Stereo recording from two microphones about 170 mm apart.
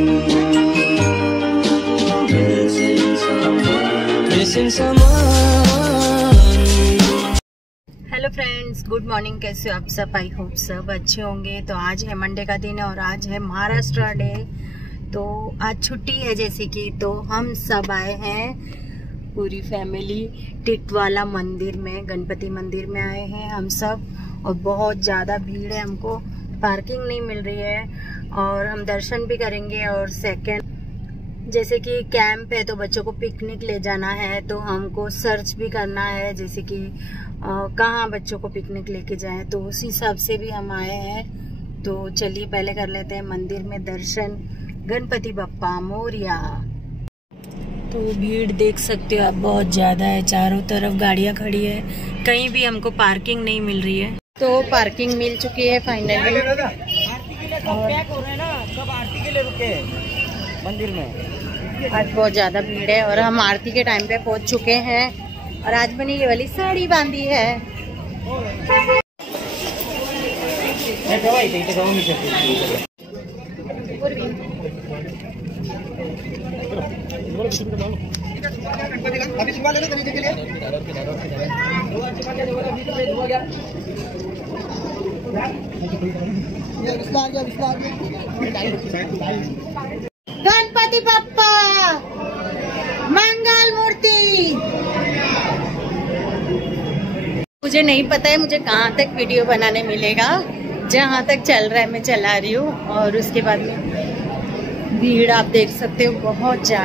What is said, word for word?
Hello friends, good morning. कैसे हो आप सब? आई होप सब अच्छे होंगे। तो आज है मंडे का दिन और आज है महाराष्ट्र डे। तो आज छुट्टी है जैसे कि, तो हम सब आए हैं पूरी फैमिली टिटवाला मंदिर में, गणपति मंदिर में आए हैं हम सब। और बहुत ज़्यादा भीड़ है, हमको पार्किंग नहीं मिल रही है और हम दर्शन भी करेंगे। और सेकंड, जैसे कि कैंप है तो बच्चों को पिकनिक ले जाना है, तो हमको सर्च भी करना है जैसे कि कहाँ बच्चों को पिकनिक लेके जाए, तो उसी हिसाब से भी हम आए हैं। तो चलिए पहले कर लेते हैं मंदिर में दर्शन। गणपति बप्पा मोरिया। तो भीड़ देख सकते हो आप, बहुत ज़्यादा है, चारों तरफ गाड़ियाँ खड़ी है, कहीं भी हमको पार्किंग नहीं मिल रही है। तो पार्किंग मिल चुकी है फाइनली। मंदिर में आज बहुत ज़्यादा भीड़ है और हम आरती के टाइम पे पहुंच चुके हैं। और आज मैंने ये वाली साड़ी बांधी है। गणपति बप्पा मंगल मूर्ति। मुझे नहीं पता है मुझे कहाँ तक वीडियो बनाने मिलेगा, जहाँ तक चल रहा है मैं चला रही हूँ। और उसके बाद में भीड़ आप देख सकते हो बहुत ज्यादा।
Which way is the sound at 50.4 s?
Centre (ahead or behind).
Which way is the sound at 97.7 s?
5° right (ahead or behind).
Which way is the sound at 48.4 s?
30° right (ahead or behind).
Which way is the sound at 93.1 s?
15° right (ahead or behind).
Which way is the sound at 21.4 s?
15° left (ahead or behind).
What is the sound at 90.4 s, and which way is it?
Child singing, 15° right (ahead or behind).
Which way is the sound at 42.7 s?
20° left (ahead or behind).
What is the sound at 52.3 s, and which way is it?
Speech, centre (ahead or behind).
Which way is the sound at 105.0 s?
10° right (ahead or behind).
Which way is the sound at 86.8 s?
35° left (ahead or behind).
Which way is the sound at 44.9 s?
15° left (ahead or behind).